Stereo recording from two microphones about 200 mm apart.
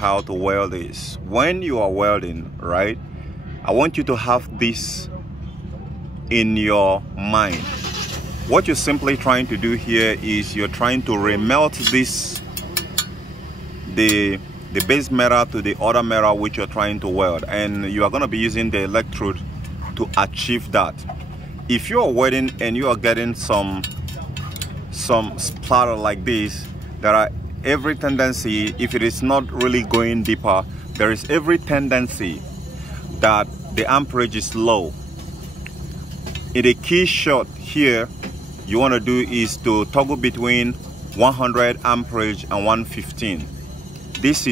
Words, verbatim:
how to weld is when you are welding, right? I want you to have this in your mind. What you're simply trying to do here is you're trying to remelt this, the the base metal to the other metal which you're trying to weld, and you are going to be using the electrode to achieve that. If you are welding and you are getting some some splatter like this, there are every tendency, if it is not really going deeper, there is every tendency that the amperage is low. In a key shot here, you want to do is to toggle between one hundred amperage and one fifteen. This is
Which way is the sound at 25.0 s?
Centre (ahead or behind).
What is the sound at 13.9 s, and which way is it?
Speech, centre (ahead or behind).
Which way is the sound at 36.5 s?
Centre (ahead or behind).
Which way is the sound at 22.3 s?
Centre (ahead or behind).